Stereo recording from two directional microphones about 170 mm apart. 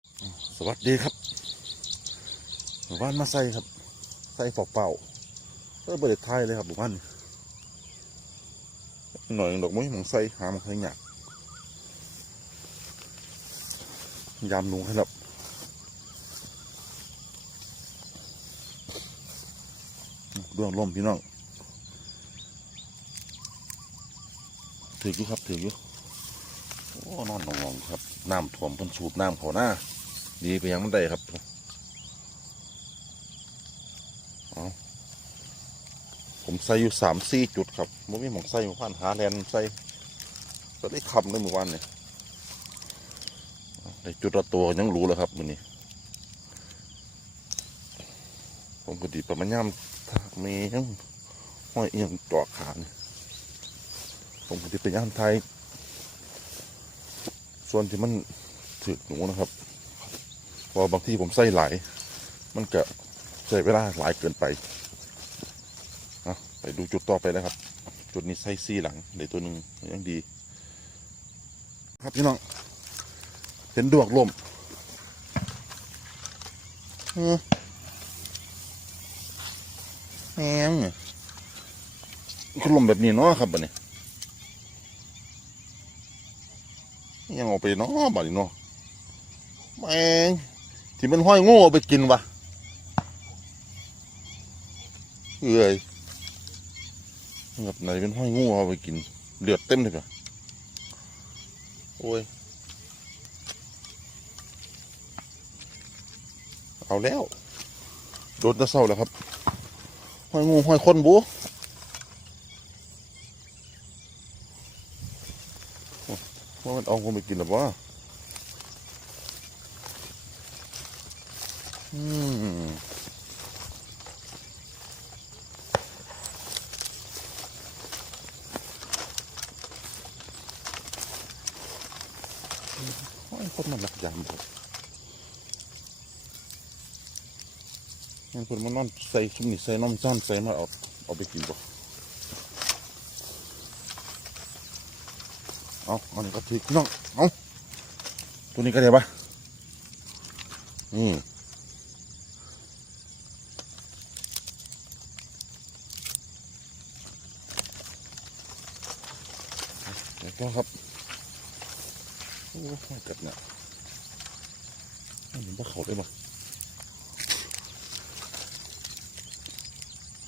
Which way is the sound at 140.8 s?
25° right (ahead or behind).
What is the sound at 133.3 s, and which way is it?
Speech, 35° right (ahead or behind).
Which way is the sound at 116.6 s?
20° right (ahead or behind).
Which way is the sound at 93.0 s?
20° left (ahead or behind).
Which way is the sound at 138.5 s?
35° right (ahead or behind).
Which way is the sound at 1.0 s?
Centre (ahead or behind).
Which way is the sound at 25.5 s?
10° right (ahead or behind).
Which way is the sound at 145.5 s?
15° right (ahead or behind).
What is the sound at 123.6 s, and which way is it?
Clip-clop, 5° left (ahead or behind).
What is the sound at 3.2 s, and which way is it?
Speech, 20° right (ahead or behind).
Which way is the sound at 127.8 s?
Centre (ahead or behind).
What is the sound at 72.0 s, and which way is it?
Speech, 20° right (ahead or behind).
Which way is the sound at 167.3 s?
25° right (ahead or behind).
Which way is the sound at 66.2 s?
5° right (ahead or behind).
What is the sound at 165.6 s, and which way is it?
Speech, 50° right (ahead or behind).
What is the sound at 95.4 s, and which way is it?
Speech, 5° left (ahead or behind).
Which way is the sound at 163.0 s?
50° right (ahead or behind).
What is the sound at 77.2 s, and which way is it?
Speech, 20° right (ahead or behind).